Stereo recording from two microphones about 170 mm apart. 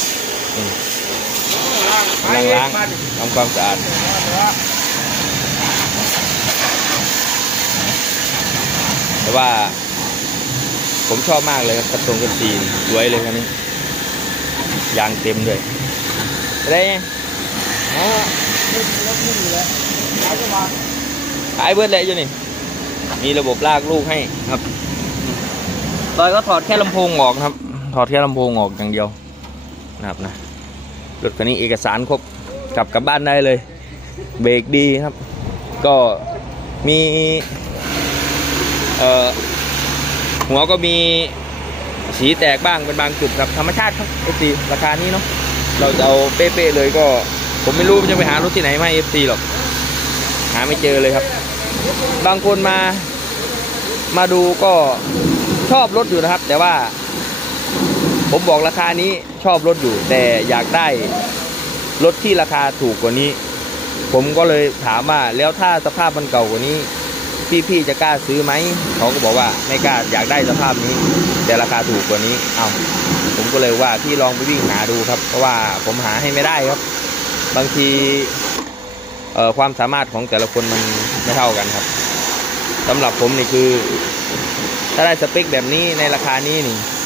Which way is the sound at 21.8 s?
5° right (ahead or behind).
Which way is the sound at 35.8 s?
20° left (ahead or behind).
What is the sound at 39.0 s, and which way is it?
Speech, 20° left (ahead or behind).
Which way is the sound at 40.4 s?
5° left (ahead or behind).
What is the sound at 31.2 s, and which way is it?
Speech, 20° left (ahead or behind).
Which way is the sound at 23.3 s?
Centre (ahead or behind).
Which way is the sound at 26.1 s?
10° right (ahead or behind).